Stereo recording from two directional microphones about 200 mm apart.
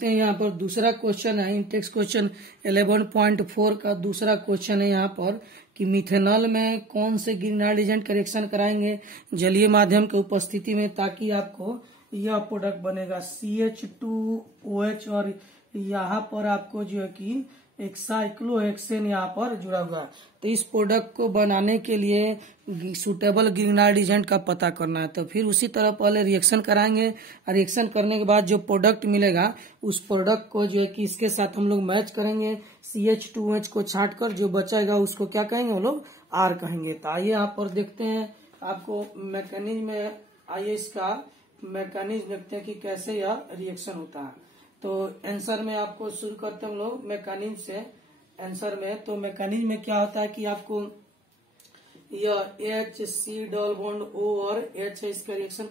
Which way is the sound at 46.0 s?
35° right (ahead or behind).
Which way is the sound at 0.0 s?
45° right (ahead or behind).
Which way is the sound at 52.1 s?
30° right (ahead or behind).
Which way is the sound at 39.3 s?
20° right (ahead or behind).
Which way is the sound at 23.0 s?
50° right (ahead or behind).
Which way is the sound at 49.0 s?
40° right (ahead or behind).